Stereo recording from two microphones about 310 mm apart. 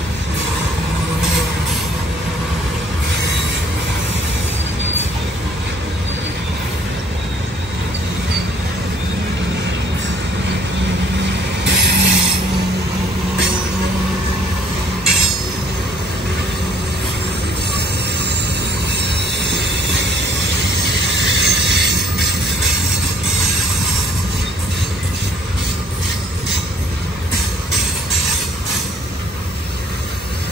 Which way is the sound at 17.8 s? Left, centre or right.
Right.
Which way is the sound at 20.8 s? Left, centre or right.
Right.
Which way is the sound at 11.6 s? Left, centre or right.
Right.